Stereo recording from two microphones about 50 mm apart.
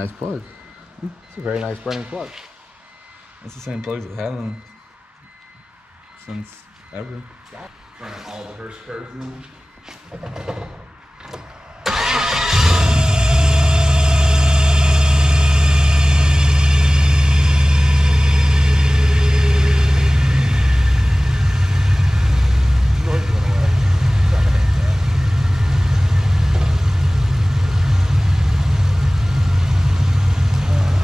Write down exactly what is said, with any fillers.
Nice plug. It's a very nice burning plug. It's the same plugs that have them since ever. Running all the Hurst curves in them.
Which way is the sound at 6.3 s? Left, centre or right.
Right.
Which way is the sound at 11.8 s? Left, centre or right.
Centre.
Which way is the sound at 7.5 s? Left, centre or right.
Centre.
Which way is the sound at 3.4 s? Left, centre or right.
Centre.